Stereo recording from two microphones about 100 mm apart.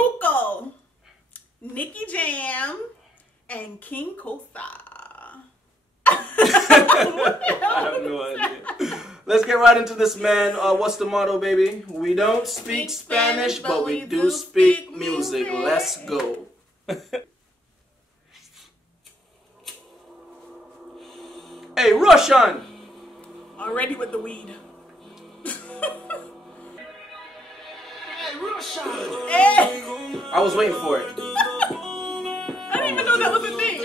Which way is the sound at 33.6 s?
10° left (ahead or behind).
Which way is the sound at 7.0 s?
Centre (ahead or behind).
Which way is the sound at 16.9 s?
Centre (ahead or behind).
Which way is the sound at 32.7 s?
15° left (ahead or behind).